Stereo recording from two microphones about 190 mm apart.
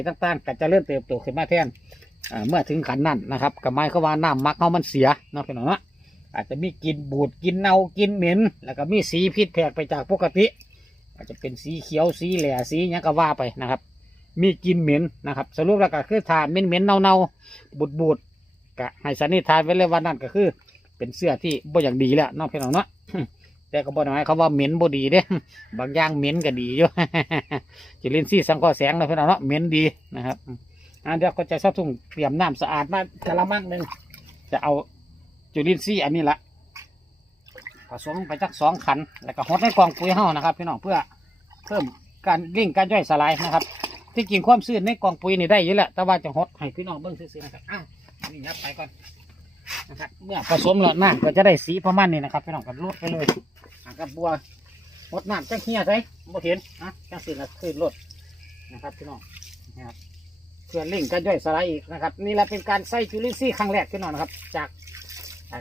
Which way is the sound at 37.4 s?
15° right (ahead or behind).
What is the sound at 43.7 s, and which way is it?
Speech, 10° right (ahead or behind).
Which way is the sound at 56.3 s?
Centre (ahead or behind).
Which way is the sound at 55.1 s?
20° right (ahead or behind).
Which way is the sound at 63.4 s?
Centre (ahead or behind).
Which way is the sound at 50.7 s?
25° right (ahead or behind).